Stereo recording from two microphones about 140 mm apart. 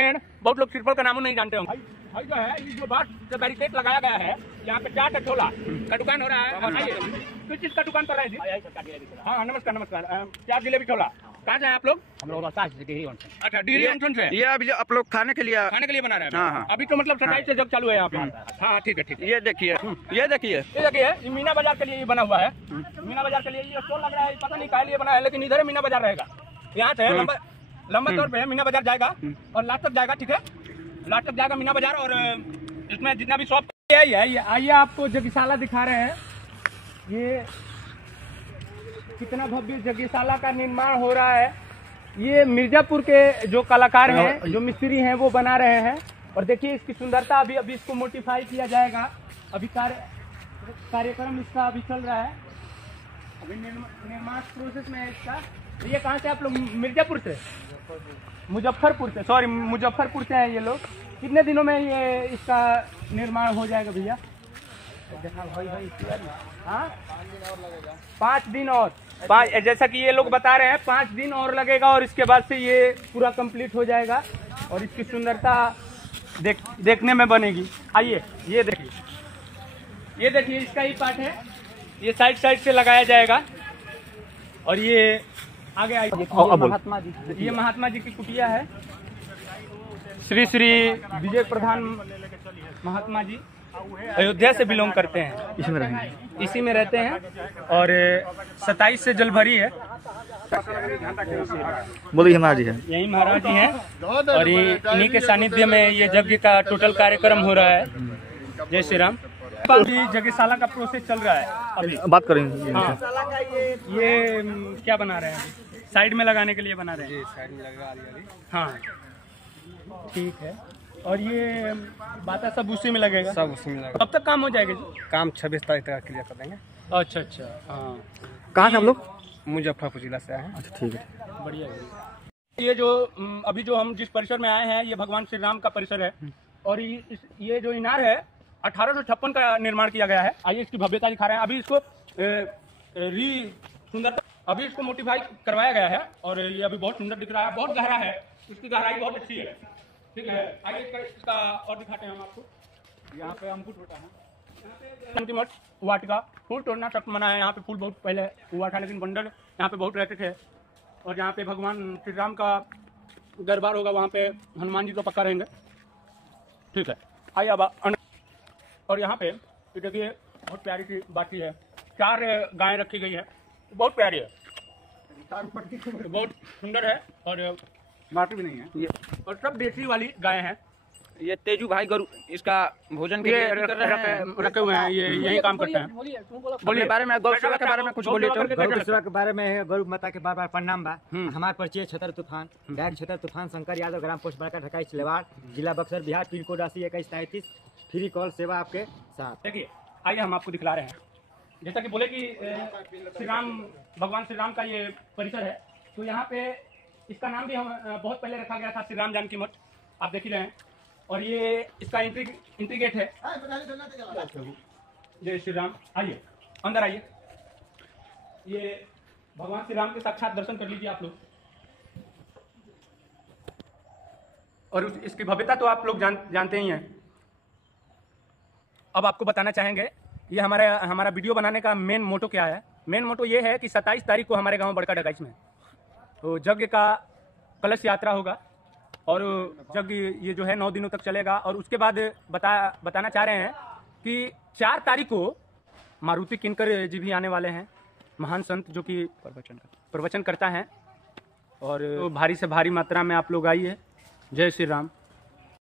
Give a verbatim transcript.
बहुत लोग सिरफल का नाम नहीं जानते होंगे। भाई जो है ये जो बात जो बैरिकेड लगाया गया है यहाँ पे चाट छोला का दुकान हो रहा है। किस चीज का दुकान कर रहे हैं? हाँ नमस्कार नमस्कार। चाट जिलेबी छोला कहाँ से हैं आप लोग? हम लोग अच्छा डिहरी जंक्शन से। ये अभी आप लोग खाने के लिए खाने के लिए बना रहे हैं? हाँ, हाँ। अभी तो मतलब सताईस से जग चालू है यहाँ पे। हाँ ठीक है ठीक है। ये देखिए ये देखिए ये देखिए मीना बाजार के लिए ये बना हुआ है। मीना बाजार के लिए ये स्टॉल लग रहा है, पता नहीं कहाँ लिए बना है, लेकिन इधर मीना बाजार रहेगा। यहाँ से लंबा लंबा तौर पे मीना बाजार जाएगा और लास्ट तक जाएगा। ठीक है लास्ट तक जाएगा मीना बाजार। और इसमें जितना भी शॉप है ये आइए आपको जगीशाला दिखा रहे हैं। ये कितना भव्य जगीशाला का निर्माण हो रहा है। ये मिर्जापुर के जो कलाकार हैं जो मिस्त्री हैं वो बना रहे हैं। और देखिए इसकी सुंदरता अभी अभी इसको मोडिफाई किया जाएगा। अभी कार्य कार्यक्रम इसका अभी चल रहा है, अभी निर्माण प्रोसेस में है इसका। ये कहाँ से आप लोग? मिर्जापुर से मुजफ्फरपुर से सॉरी मुजफ्फरपुर से हैं ये लोग। कितने दिनों में ये इसका निर्माण हो जाएगा भैया? हाँ पाँच दिन और पाँच जैसा कि ये लोग बता रहे हैं पाँच दिन और लगेगा और इसके बाद से ये पूरा कंप्लीट हो जाएगा और इसकी सुंदरता देख देखने में बनेगी। आइए ये देखिए ये देखिए इसका ही पार्ट है। ये साइड साइड से लगाया जाएगा और ये आगे आइए। महात्मा जी ये महात्मा जी की कुटिया है। श्री श्री विजय प्रधान महात्मा जी अयोध्या से बिलोंग करते हैं, इसी में रहेंगे इसी में रहते हैं। और सताईस से जलभरी है। बोलिए महाराज जी है यही महाराज जी हैं और ये इन्हीं के सानिध्य में ये यज्ञ का टोटल कार्यक्रम हो रहा है। जय श्री राम। जगीशाला का प्रोसेस चल रहा है अभी बात करेंगे। हाँ ये क्या बना रहे हैं? साइड में लगाने के लिए बना रहे हैं। साइड में लगा हाँ ठीक है। और ये बाता सब उसी में लगेगा? सब उसी में लगेगा। कब तक काम हो जाएगा जी? काम छब्बीस तारीख तक क्लियर कर देंगे। अच्छा अच्छा हाँ। कहाँ से हम लोग? मुजफ्फरपुर जिला से आए हैं। अच्छा ठीक है बढ़िया है। ये जो अभी जो हम जिस परिसर में आए हैं ये भगवान श्री राम का परिसर है। और ये ये जो इनार है अठारह सौ छप्पन का निर्माण किया गया है। आइए इसकी भव्यता दिखा रहे हैं। अभी इसको री सुंदरता अभी इसको मोडिफाई करवाया गया है और ये अभी बहुत सुंदर दिख रहा है। बहुत गहरा है, इसकी गहराई बहुत अच्छी है। ठीक है आइए इसका और दिखाते हैं हम आपको। यहाँ पे हमको टोटा है मठ वाटिका फूल तोड़ना तक मना है। यहाँ पे फूल बहुत पहले हुआ था लेकिन बंडल यहाँ पे बहुत रहते थे। और यहाँ पे भगवान श्री राम का दरबार होगा, वहाँ पे हनुमान जी तो पक्का रहेंगे। ठीक है आइए अब। और यहाँ पे देखिए बहुत प्यारी सी बाटी है। चार गायें रखी गई है, बहुत प्यारी है, बहुत सुंदर है और बाटी भी नहीं है ये। और सब देसी वाली गायें हैं। ये तेजू भाई गरु इसका भोजन के लिए रखे हुए हैं, ये यही काम करते हैं। बोलिए बारे में गौ सेवा के बारे में कुछ बोलिए। तो गौ सेवा के बारे में गौ माता के बार बार प्रणाम बा। हमारे परिचय छतर तूफान गायक छतर तूफान शंकर यादव, ग्राम पोस्ट बड़का ढकाई चिलवाड़, जिला बक्सर, बिहार। पिन कोड अस्सी इक्कीस तैंतीस। फ्री कॉल सेवा आपके साथ। देखिए आइए हम आपको दिखला रहे हैं। जैसा कि बोले कि श्री राम भगवान श्री राम का ये परिसर है, तो यहाँ पे इसका नाम भी हम बहुत पहले रखा गया था श्री राम जानकी मठ, आप देख ही रहे हैं। और ये इसका एंट्री एंट्री गेट है। जय श्री राम। आइए अंदर आइए। ये भगवान श्री राम के साक्षात दर्शन कर लीजिए आप लोग। और इसकी भव्यता तो आप लोग जान, जानते ही हैं। अब आपको बताना चाहेंगे ये हमारा हमारा वीडियो बनाने का मेन मोटो क्या है। मेन मोटो ये है कि सत्ताईस तारीख को हमारे गांव बड़का डगाइच में तो यज्ञ का कलश यात्रा होगा और यज्ञ ये जो है नौ दिनों तक चलेगा। और उसके बाद बता बताना चाह रहे हैं कि चार तारीख को मारुति किनकर जी भी आने वाले हैं, महान संत जो कि प्रवचन प्रवचन करता है। और तो भारी से भारी मात्रा में आप लोग आइए। जय श्री राम।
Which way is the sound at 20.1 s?
5° right (ahead or behind).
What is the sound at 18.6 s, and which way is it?
Speech, 90° left.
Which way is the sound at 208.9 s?
15° left (ahead or behind).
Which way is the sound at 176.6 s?
65° left (ahead or behind).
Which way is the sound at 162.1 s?
5° right (ahead or behind).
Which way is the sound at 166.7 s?
35° right (ahead or behind).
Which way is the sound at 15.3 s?
5° left (ahead or behind).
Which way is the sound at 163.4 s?
35° right (ahead or behind).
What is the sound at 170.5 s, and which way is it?
A man's voice, 25° left (ahead or behind).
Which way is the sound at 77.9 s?
25° left (ahead or behind).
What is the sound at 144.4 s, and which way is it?
A man's voice, 30° left (ahead or behind).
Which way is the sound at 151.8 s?
45° left (ahead or behind).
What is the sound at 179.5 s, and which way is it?
A man's voice, 20° left (ahead or behind).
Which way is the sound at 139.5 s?
10° left (ahead or behind).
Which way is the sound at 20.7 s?
15° left (ahead or behind).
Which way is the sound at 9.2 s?
80° left.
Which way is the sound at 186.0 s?
Centre (ahead or behind).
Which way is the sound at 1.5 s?
45° left (ahead or behind).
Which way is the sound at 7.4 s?
70° left (ahead or behind).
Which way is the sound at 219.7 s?
20° left (ahead or behind).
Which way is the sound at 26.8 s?
30° left (ahead or behind).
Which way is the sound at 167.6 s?
10° right (ahead or behind).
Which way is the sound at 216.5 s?
10° left (ahead or behind).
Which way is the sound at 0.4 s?
10° right (ahead or behind).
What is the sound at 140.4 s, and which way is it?
Speech, 40° left (ahead or behind).